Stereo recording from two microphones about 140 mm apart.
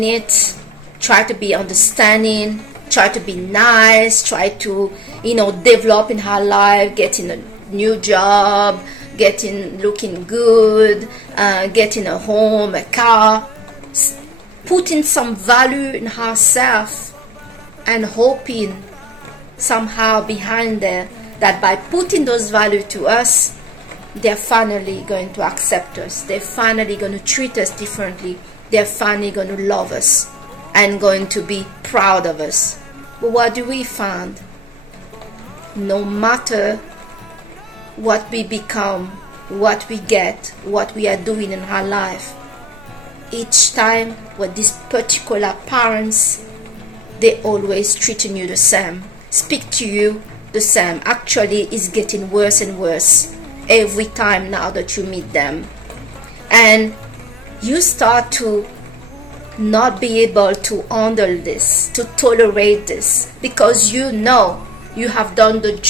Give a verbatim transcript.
it, try to be understanding, try to be nice, try to, you know, develop in her life, getting a new job, getting, looking good, uh, getting a home, a car, putting some value in herself, and hoping somehow behind there that by putting those values to us, they're finally going to accept us. They're finally going to treat us differently. They're finally going to love us and going to be proud of us. But what do we find? No matter what we become, what we get, what we are doing in our life, each time with these particular parents, they always treating you the same, speak to you the same. Actually, it's getting worse and worse every time now that you meet them. And you start to not be able to handle this, to tolerate this, because you know you have done the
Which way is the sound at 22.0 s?
40° left (ahead or behind).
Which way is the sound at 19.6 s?
35° left (ahead or behind).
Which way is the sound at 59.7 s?
35° left (ahead or behind).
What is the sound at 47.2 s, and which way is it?
Speech, 35° left (ahead or behind).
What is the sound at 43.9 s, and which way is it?
Speech, 35° left (ahead or behind).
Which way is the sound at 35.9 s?
35° left (ahead or behind).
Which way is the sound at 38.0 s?
40° left (ahead or behind).